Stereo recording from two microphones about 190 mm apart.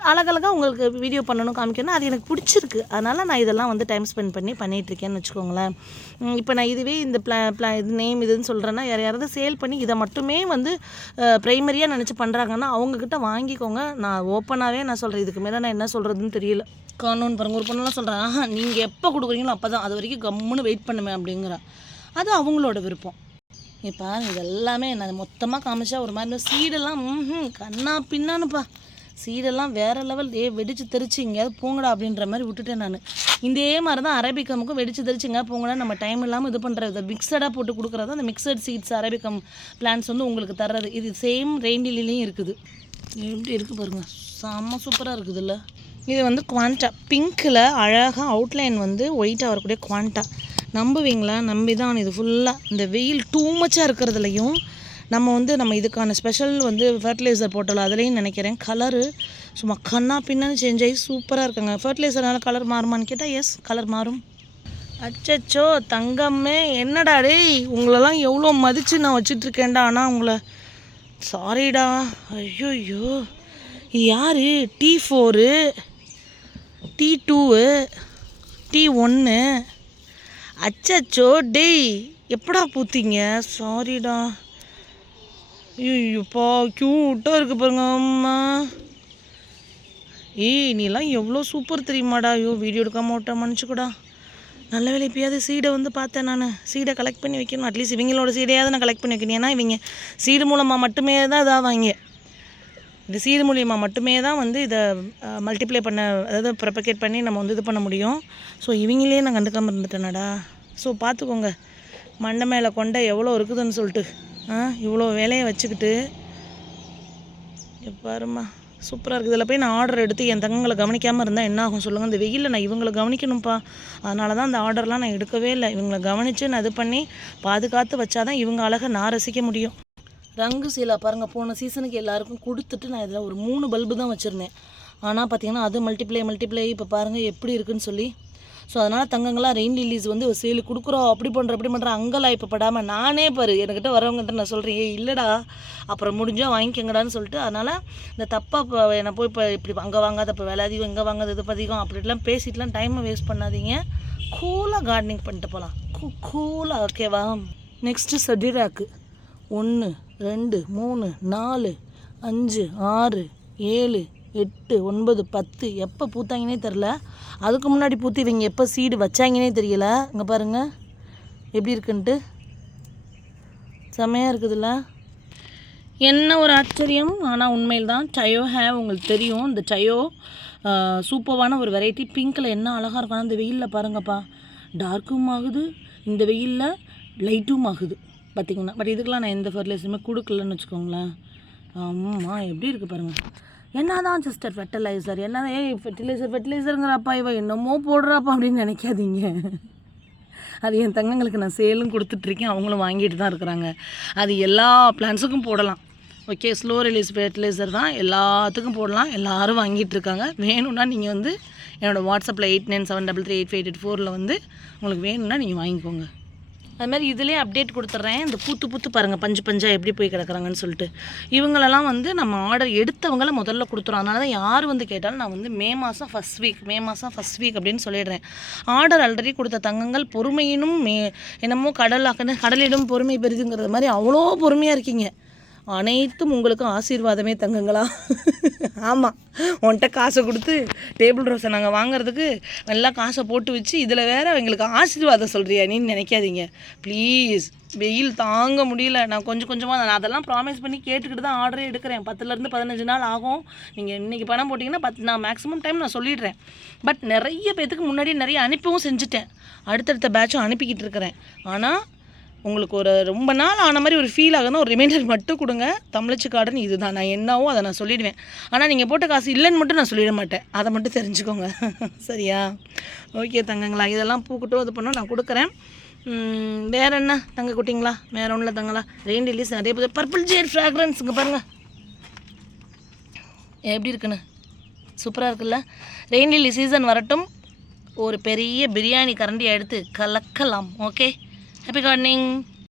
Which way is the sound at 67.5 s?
25° right (ahead or behind).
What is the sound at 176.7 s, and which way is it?
Speech, 30° right (ahead or behind).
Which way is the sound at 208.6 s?
10° left (ahead or behind).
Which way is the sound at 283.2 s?
5° right (ahead or behind).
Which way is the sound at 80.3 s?
5° right (ahead or behind).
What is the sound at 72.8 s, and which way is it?
Speech, 15° right (ahead or behind).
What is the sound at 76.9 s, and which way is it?
Speech, 25° right (ahead or behind).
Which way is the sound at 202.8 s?
5° right (ahead or behind).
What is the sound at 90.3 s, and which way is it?
Speech, 5° right (ahead or behind).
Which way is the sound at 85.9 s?
Centre (ahead or behind).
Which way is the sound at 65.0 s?
10° right (ahead or behind).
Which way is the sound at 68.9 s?
15° right (ahead or behind).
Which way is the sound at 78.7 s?
10° right (ahead or behind).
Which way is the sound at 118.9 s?
5° right (ahead or behind).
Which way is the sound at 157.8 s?
5° right (ahead or behind).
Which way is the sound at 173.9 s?
5° left (ahead or behind).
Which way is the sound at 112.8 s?
5° right (ahead or behind).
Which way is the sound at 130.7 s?
25° right (ahead or behind).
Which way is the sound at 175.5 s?
5° right (ahead or behind).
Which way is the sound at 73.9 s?
35° right (ahead or behind).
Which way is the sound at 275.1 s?
Centre (ahead or behind).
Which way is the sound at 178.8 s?
10° right (ahead or behind).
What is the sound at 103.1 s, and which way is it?
Speech, 5° right (ahead or behind).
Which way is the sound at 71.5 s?
5° right (ahead or behind).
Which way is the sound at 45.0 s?
5° right (ahead or behind).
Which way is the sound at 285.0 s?
5° right (ahead or behind).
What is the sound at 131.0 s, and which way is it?
Speech, 10° right (ahead or behind).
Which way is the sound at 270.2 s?
5° right (ahead or behind).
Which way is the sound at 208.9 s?
Centre (ahead or behind).